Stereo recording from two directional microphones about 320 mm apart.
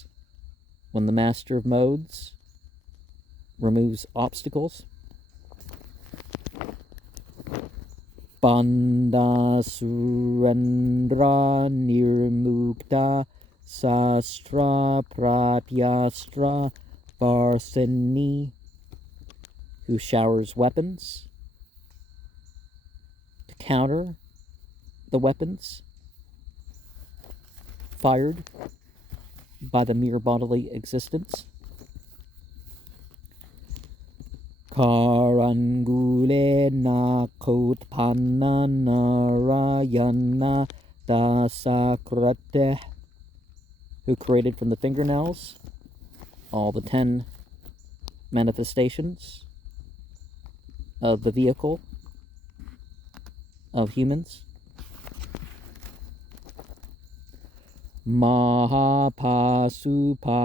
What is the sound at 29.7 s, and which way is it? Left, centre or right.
Speech, centre.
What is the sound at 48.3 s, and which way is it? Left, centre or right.
Speech, centre.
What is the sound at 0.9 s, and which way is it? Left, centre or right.
Speech, centre.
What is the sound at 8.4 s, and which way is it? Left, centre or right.
Mantra, centre.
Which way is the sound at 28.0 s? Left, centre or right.
Centre.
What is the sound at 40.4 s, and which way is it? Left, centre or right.
Speech, centre.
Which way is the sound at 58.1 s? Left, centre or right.
Centre.